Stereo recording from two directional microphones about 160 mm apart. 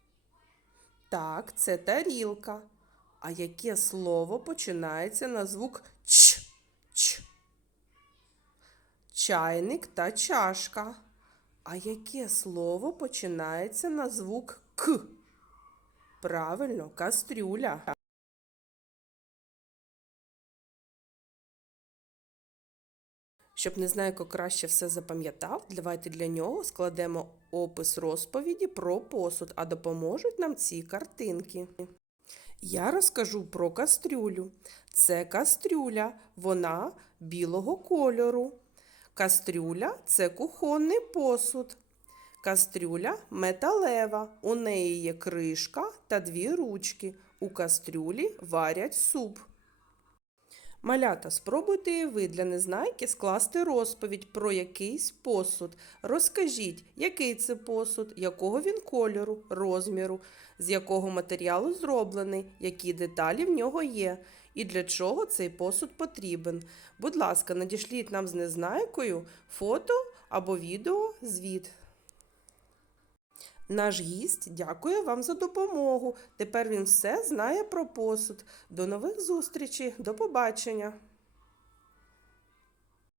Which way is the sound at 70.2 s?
20° right (ahead or behind).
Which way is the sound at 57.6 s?
Centre (ahead or behind).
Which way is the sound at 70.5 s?
20° right (ahead or behind).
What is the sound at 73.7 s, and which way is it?
Speech, 25° right (ahead or behind).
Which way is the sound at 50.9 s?
30° right (ahead or behind).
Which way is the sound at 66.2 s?
20° right (ahead or behind).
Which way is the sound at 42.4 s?
20° right (ahead or behind).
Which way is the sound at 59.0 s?
20° right (ahead or behind).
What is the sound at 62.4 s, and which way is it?
Speech, 20° right (ahead or behind).